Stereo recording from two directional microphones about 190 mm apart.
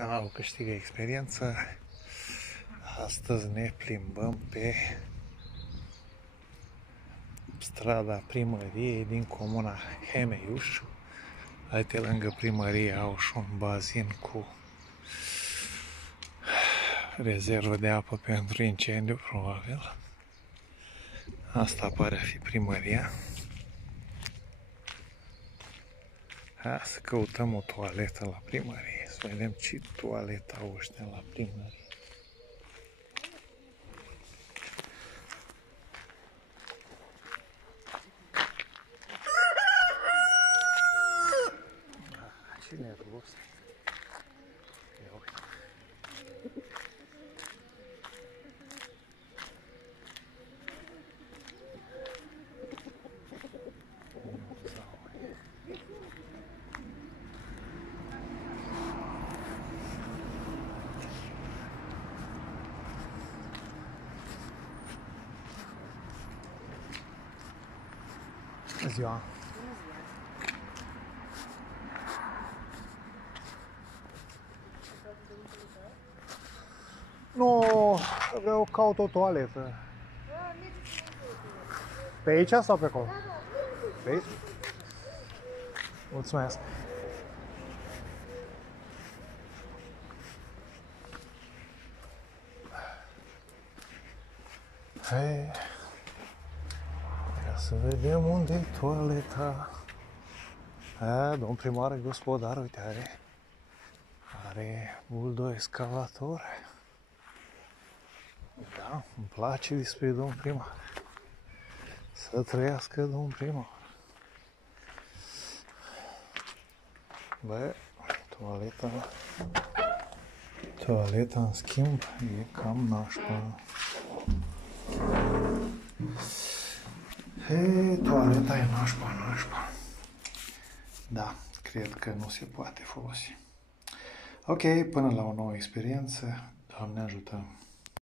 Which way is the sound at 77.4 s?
5° right (ahead or behind).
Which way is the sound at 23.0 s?
10° right (ahead or behind).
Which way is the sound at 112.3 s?
5° right (ahead or behind).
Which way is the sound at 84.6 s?
15° right (ahead or behind).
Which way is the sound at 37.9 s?
20° right (ahead or behind).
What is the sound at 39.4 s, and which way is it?
Chicken, 15° right (ahead or behind).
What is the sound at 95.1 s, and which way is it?
Speech, 5° right (ahead or behind).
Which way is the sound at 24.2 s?
15° right (ahead or behind).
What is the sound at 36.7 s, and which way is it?
Walk, 15° left (ahead or behind).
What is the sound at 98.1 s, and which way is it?
Speech, 10° right (ahead or behind).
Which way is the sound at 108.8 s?
10° right (ahead or behind).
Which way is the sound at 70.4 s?
30° right (ahead or behind).